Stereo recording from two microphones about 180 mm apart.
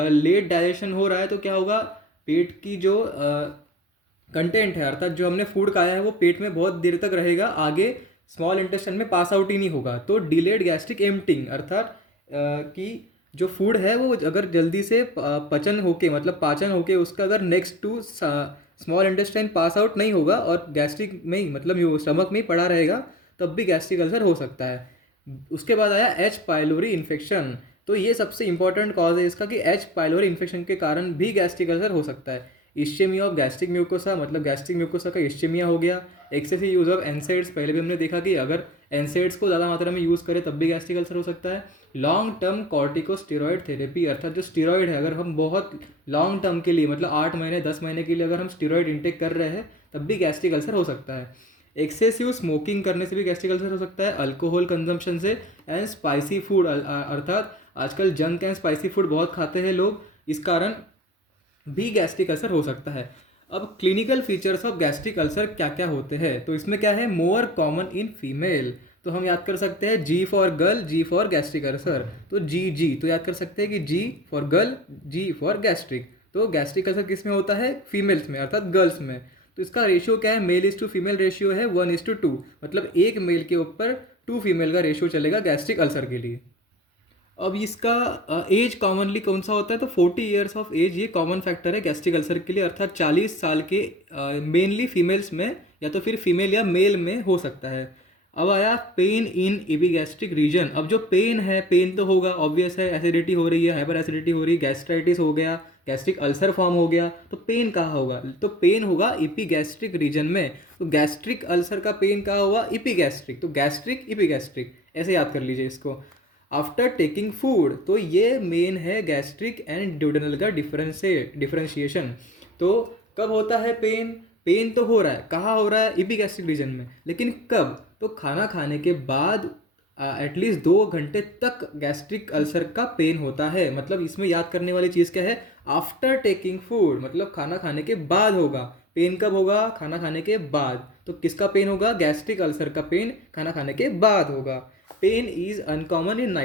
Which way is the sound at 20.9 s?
55° left (ahead or behind).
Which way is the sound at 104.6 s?
50° left (ahead or behind).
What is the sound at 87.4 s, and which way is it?
Speech, 35° left (ahead or behind).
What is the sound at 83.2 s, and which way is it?
Speech, 55° left (ahead or behind).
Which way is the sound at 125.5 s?
50° left (ahead or behind).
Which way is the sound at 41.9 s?
45° left (ahead or behind).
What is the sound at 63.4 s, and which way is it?
Speech, 35° left (ahead or behind).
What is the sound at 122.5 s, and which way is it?
Speech, 35° left (ahead or behind).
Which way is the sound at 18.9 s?
55° left (ahead or behind).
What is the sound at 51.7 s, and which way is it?
Speech, 40° left (ahead or behind).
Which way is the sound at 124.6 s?
45° left (ahead or behind).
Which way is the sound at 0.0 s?
45° left (ahead or behind).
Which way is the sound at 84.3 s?
55° left (ahead or behind).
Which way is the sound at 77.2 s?
55° left (ahead or behind).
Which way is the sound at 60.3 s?
35° left (ahead or behind).